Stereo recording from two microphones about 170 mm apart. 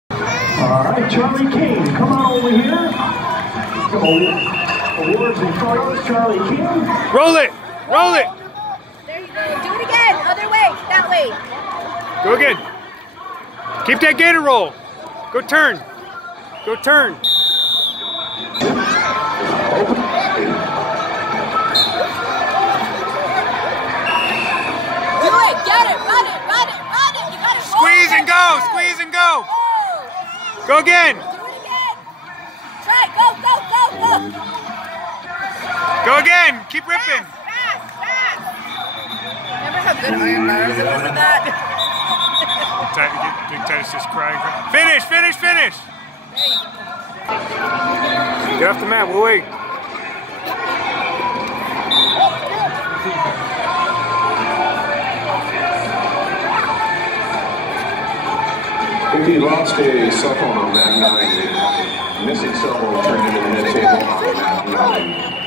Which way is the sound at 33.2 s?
50° right (ahead or behind).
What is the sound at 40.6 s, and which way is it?
A man's voice, 50° right (ahead or behind).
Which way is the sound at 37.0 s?
50° right (ahead or behind).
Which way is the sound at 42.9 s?
10° right (ahead or behind).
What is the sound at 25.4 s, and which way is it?
Music, 30° right (ahead or behind).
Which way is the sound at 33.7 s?
35° right (ahead or behind).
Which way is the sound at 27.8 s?
Centre (ahead or behind).